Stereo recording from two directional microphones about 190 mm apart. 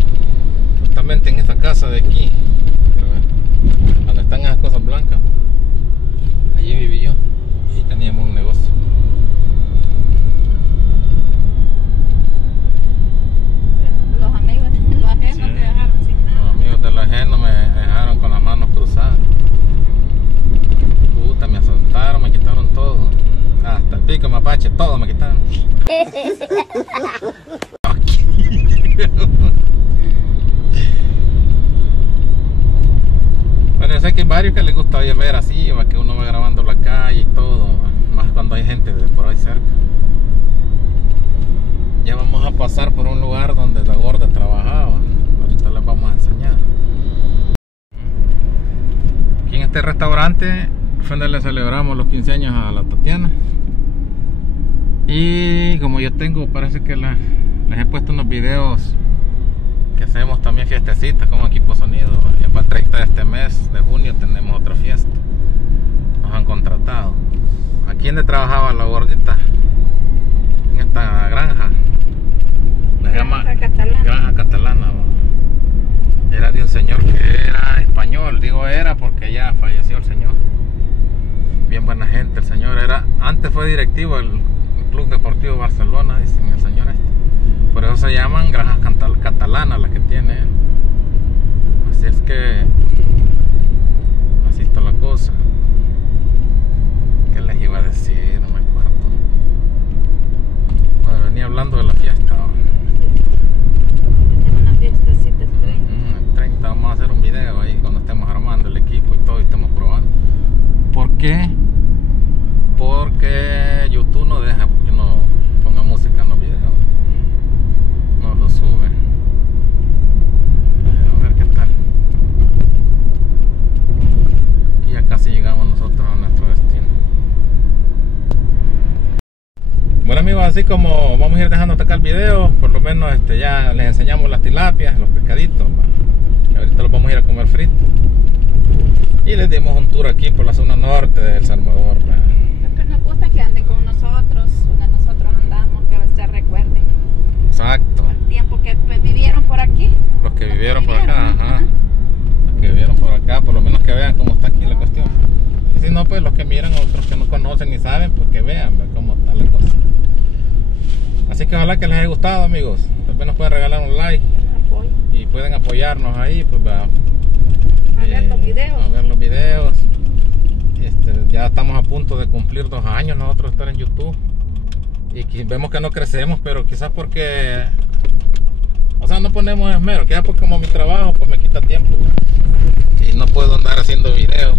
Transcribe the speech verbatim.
Justamente en esta casa de aquí, donde están esas cosas blancas, allí viví yo y teníamos un negocio. Los amigos de lo ajeno sí. Te dejaron sin nada. Los amigos de lo ajeno me dejaron con las manos cruzadas. Puta, me asaltaron, me quitaron todo. Hasta el pico mapache, todo me quitaron. Bueno, yo sé que hay varios que les gusta ver así, que uno va grabando la calle y todo, más cuando hay gente de por ahí cerca. Ya vamos a pasar por un lugar donde la gorda trabajaba. Ahorita les vamos a enseñar. Aquí en este restaurante fue donde le celebramos los quince años a la Tatiana. Y como yo tengo, parece que la, les he puesto unos videos que hacemos también fiestecitas con equipo sonido. Ya para el treinta de este mes de junio tenemos otra fiesta. Nos han contratado. Aquí donde trabajaba la gordita, en esta granja, se llama Granja Catalana. Granja Catalana. Era de un señor que era español, digo era porque ya falleció el señor. Bien buena gente el señor, era antes fue directivo del Club Deportivo Barcelona, dicen el señor este. Por eso se llaman granjas catalanas las que tiene él. Así es que así está la cosa. ¿Qué les iba a decir? No me acuerdo. Bueno, venía hablando de la fiesta. Sí. Una fiestecita el treinta. Mm, el treinta vamos a hacer un video ahí cuando estemos armando el equipo y todo y estemos probando. ¿Por qué? Porque YouTube no deja que uno ponga música en los videos. No lo sube. A ver qué tal. Aquí ya casi llegamos nosotros a nuestro destino. Bueno amigos, así como vamos a ir dejando hasta acá el video, por lo menos este, ya les enseñamos las tilapias, los pescaditos, que ahorita los vamos a ir a comer fritos. Y les dimos un tour aquí por la zona norte de El Salvador. Lo que nos gusta es que anden con nosotros, donde nosotros andamos, que se recuerden. Exacto. El tiempo que pues, vivieron por aquí. Los que vivieron, los que vivieron por acá, ajá. ajá. Los que vivieron por acá, por lo menos que vean cómo está aquí la cuestión. Y si no, pues los que miran, otros que no conocen ni saben, pues que vean cómo está la cosa. Así que ojalá que les haya gustado, amigos. Tal vez nos pueden regalar un like. Apoyo. Y pueden apoyarnos ahí, pues va. A ver los videos. A ver los videos. Este, ya estamos a punto de cumplir dos años nosotros estar en YouTube. Y que vemos que no crecemos, pero quizás porque, o sea, no ponemos esmero. Quizás porque como mi trabajo pues me quita tiempo. Y no puedo andar haciendo videos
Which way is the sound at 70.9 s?
15° right (ahead or behind).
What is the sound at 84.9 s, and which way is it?
Vehicle, 5° right (ahead or behind).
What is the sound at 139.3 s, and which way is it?
Speech, 15° right (ahead or behind).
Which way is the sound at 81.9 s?
15° right (ahead or behind).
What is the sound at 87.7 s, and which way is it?
Speech, 20° right (ahead or behind).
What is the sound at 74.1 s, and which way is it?
Vehicle, 5° right (ahead or behind).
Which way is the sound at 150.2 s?
70° right (ahead or behind).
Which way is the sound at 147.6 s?
70° right (ahead or behind).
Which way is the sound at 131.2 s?
15° right (ahead or behind).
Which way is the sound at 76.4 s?
10° right (ahead or behind).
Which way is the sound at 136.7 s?
20° right (ahead or behind).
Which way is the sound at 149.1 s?
20° right (ahead or behind).